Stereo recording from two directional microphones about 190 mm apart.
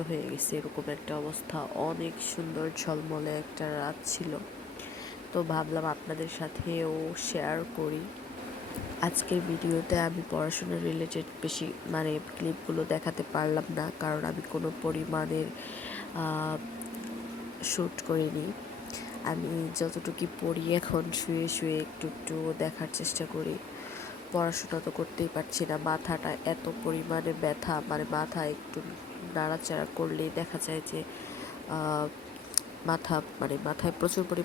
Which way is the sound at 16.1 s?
10° left (ahead or behind).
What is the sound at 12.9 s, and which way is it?
Speech, 15° left (ahead or behind).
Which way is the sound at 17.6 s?
15° left (ahead or behind).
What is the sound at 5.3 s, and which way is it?
Speech, 20° left (ahead or behind).